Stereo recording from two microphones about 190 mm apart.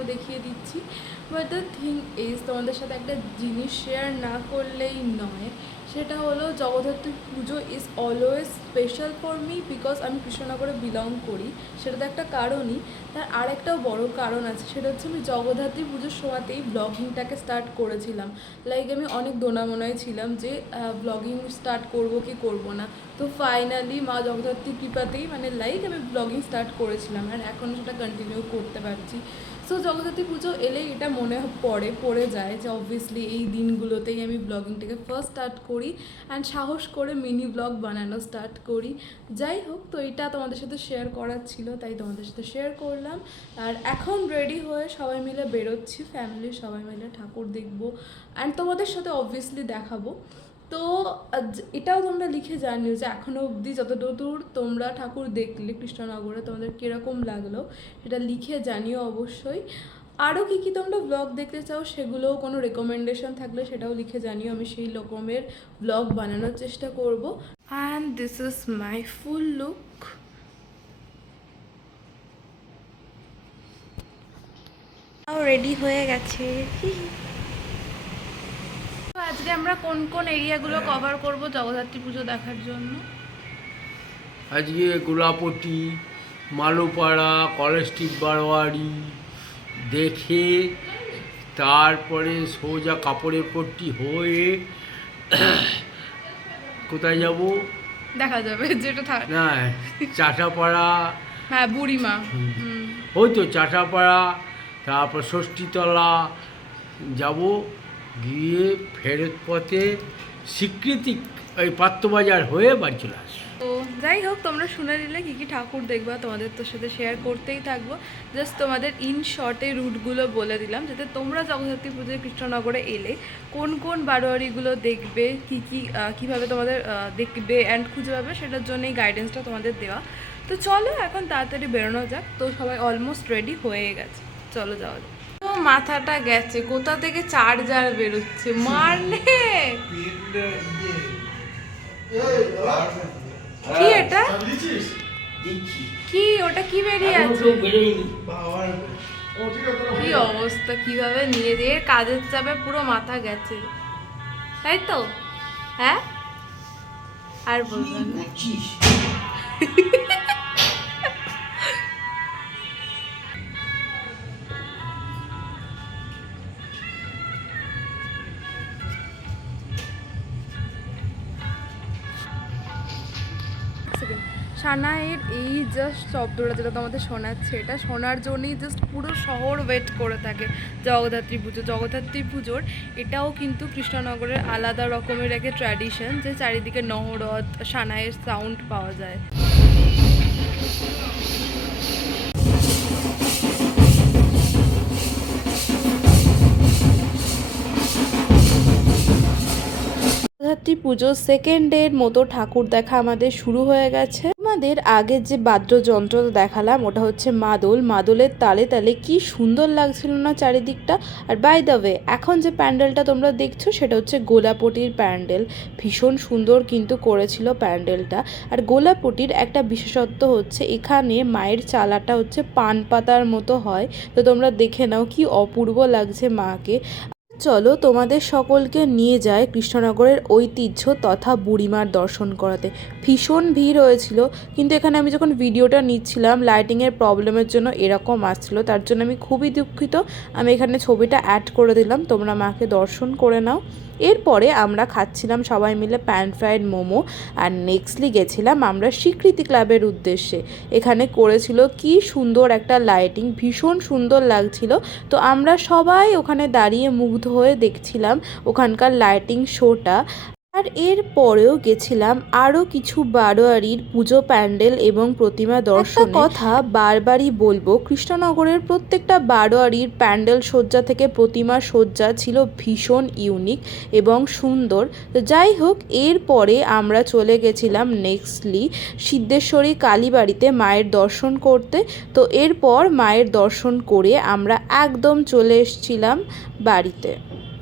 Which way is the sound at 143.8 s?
5° left (ahead or behind).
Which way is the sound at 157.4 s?
5° right (ahead or behind).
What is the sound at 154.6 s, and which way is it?
Speech, centre (ahead or behind).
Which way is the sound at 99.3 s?
25° left (ahead or behind).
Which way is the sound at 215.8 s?
10° right (ahead or behind).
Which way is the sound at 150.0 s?
Centre (ahead or behind).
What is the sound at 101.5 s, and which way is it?
A woman's voice, centre (ahead or behind).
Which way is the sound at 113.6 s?
10° left (ahead or behind).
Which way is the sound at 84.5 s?
20° left (ahead or behind).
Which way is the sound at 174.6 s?
15° left (ahead or behind).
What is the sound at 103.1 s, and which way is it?
Speech, 25° left (ahead or behind).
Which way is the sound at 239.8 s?
10° right (ahead or behind).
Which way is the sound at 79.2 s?
5° right (ahead or behind).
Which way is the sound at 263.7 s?
10° right (ahead or behind).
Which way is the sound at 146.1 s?
Centre (ahead or behind).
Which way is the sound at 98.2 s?
5° left (ahead or behind).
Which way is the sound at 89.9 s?
25° left (ahead or behind).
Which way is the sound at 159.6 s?
Centre (ahead or behind).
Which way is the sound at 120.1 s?
5° left (ahead or behind).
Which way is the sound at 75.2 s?
5° left (ahead or behind).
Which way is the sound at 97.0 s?
25° left (ahead or behind).